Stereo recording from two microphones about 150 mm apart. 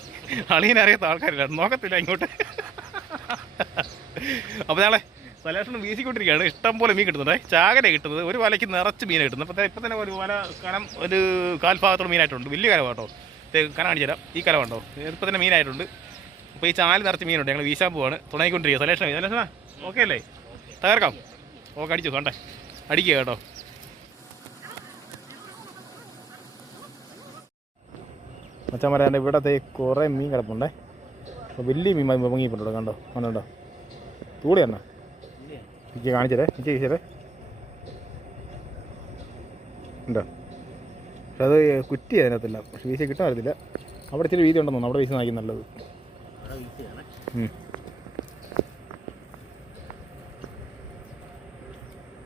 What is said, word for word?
അളിയനറിയാത്ത ആൾക്കാരില്ല, നോക്കത്തില്ല ഇങ്ങോട്ട്. അപ്പോൾ ഞങ്ങളെ സലേഷന് വീശിക്കൊണ്ടിരിക്കുകയാണ്. ഇഷ്ടം പോലെ മീൻ കിട്ടുന്നുണ്ട്. ചാകര കിട്ടുന്നത്, ഒരു വലയ്ക്ക് നിറച്ച് മീൻ കിട്ടുന്നത്. അപ്പോൾ ഇപ്പം തന്നെ ഒരു വല കനം ഒരു കാൽഭാഗത്തോട് മീനായിട്ടുണ്ട്. വലിയ കലം കേട്ടോ, കനം കാണിച്ചു തരാം. ഈ കലം ഉണ്ടോ, ഇപ്പം തന്നെ മീനായിട്ടുണ്ട്. അപ്പോൾ ഈ ചാല് നിറച്ച് മീനുണ്ട്. ഞങ്ങൾ വീശാൻ പോവാണ്, തുണയിക്കൊണ്ടിരിക്കുക. സലേഷന സലേഷനാ ഓക്കെ അല്ലേ? തകർക്കാം. ഓക്കെ, അടിച്ചു കണ്ടേ, അടിക്കുക കേട്ടോ. മച്ചാന്മാരെ ഇവിടത്തെ കുറേ മീൻ കിടപ്പുണ്ടേ. അപ്പോൾ വലിയ മീൻ പൊങ്ങിയിട്ടുണ്ടോ, കണ്ടോ കണ്ടോ, തൂളി തന്നെ. എനിക്ക് കാണിച്ചതേ, എനിക്ക് ചോദിച്ചതേ ഉണ്ടോ. പക്ഷെ അത് കുറ്റി അതിനകത്തില്ല, പക്ഷെ വീശ കിട്ടാൻ പറ്റത്തില്ല. അവിടെ ഇച്ചിരി വീതി ഉണ്ടെന്ന് തോന്നുന്നു, അവിടെ വീശ നായിക്കും നല്ലത്.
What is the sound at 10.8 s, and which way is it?
A man's voice, 20° right (ahead or behind).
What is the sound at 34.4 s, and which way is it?
Speech, 30° left (ahead or behind).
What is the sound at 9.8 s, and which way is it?
A man's voice, 10° right (ahead or behind).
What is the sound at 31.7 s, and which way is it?
A man's voice, 30° left (ahead or behind).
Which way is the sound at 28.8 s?
15° left (ahead or behind).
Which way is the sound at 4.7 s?
5° left (ahead or behind).